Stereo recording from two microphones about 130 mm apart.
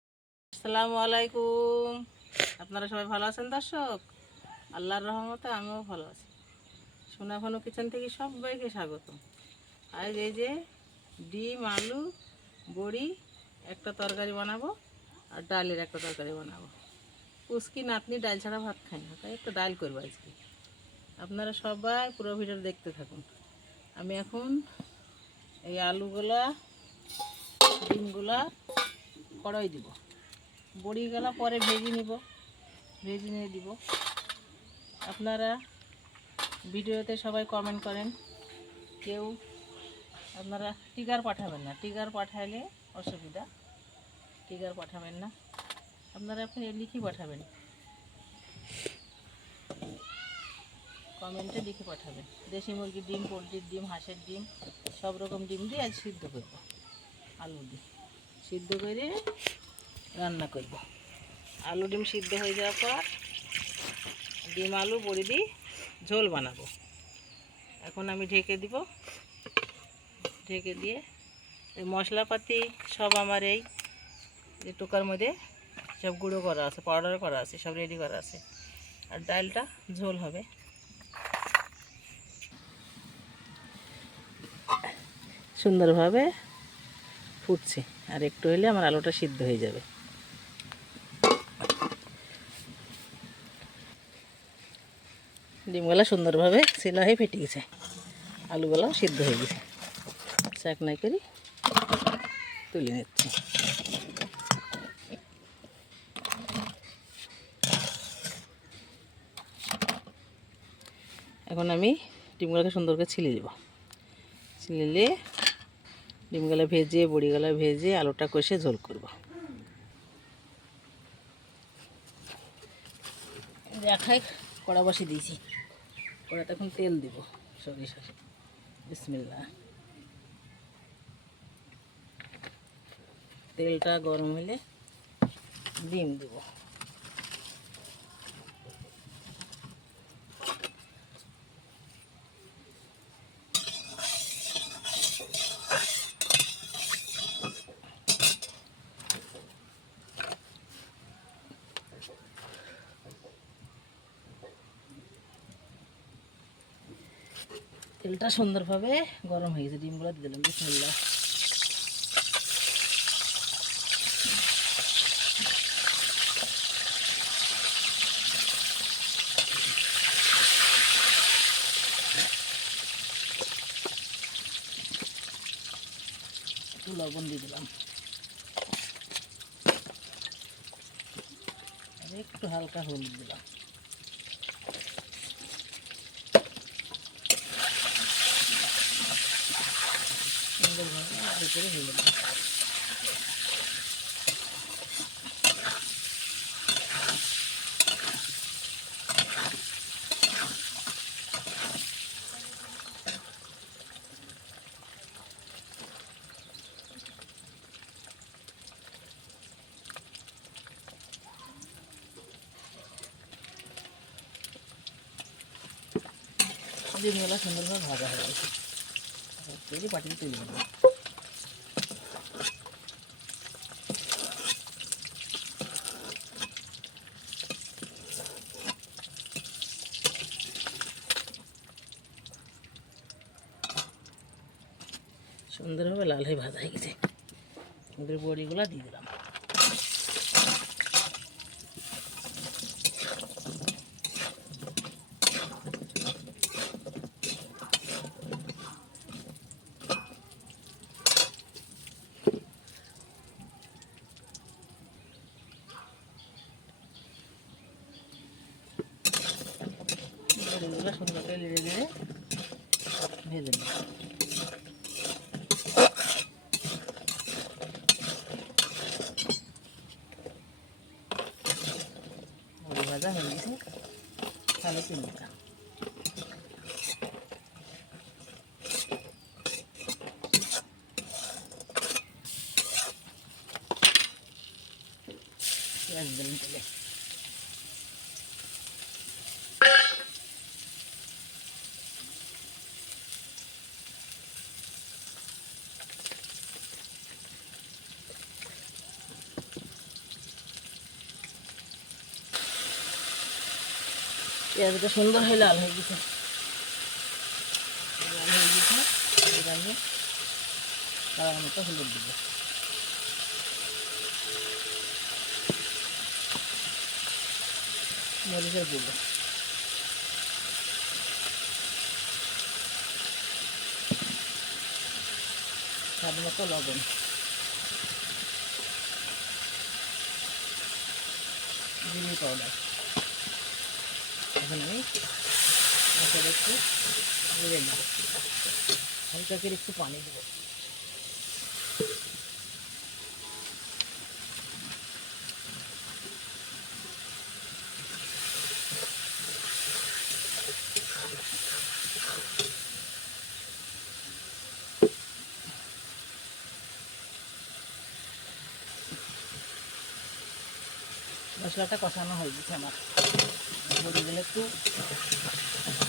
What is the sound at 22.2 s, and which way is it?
Speech, 35° left (ahead or behind).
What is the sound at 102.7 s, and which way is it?
Speech, 10° left (ahead or behind).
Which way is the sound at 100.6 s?
5° left (ahead or behind).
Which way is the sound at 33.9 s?
Centre (ahead or behind).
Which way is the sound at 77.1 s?
70° left (ahead or behind).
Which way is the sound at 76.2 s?
35° left (ahead or behind).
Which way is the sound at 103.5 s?
20° left (ahead or behind).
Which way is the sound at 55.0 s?
5° left (ahead or behind).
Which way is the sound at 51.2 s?
10° left (ahead or behind).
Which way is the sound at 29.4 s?
15° left (ahead or behind).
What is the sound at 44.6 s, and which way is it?
Speech, 10° left (ahead or behind).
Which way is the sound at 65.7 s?
75° left (ahead or behind).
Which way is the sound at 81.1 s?
5° left (ahead or behind).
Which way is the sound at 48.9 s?
5° right (ahead or behind).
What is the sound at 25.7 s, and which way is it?
Speech, 25° left (ahead or behind).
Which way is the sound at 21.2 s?
25° left (ahead or behind).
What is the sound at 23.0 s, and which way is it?
Speech, 25° left (ahead or behind).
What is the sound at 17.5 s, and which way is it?
Speech, 25° left (ahead or behind).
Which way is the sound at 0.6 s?
10° left (ahead or behind).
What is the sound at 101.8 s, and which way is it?
Typing, 10° left (ahead or behind).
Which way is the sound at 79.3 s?
70° left (ahead or behind).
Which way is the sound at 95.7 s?
Centre (ahead or behind).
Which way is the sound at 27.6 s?
25° left (ahead or behind).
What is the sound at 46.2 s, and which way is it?
Speech, 5° left (ahead or behind).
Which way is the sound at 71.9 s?
60° left (ahead or behind).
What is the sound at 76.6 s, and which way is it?
Speech, 20° left (ahead or behind).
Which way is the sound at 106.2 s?
55° right (ahead or behind).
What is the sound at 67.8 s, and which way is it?
Speech, 10° left (ahead or behind).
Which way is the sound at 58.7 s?
35° left (ahead or behind).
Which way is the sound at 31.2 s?
10° left (ahead or behind).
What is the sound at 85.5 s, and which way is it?
Speech, 10° right (ahead or behind).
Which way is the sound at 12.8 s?
20° left (ahead or behind).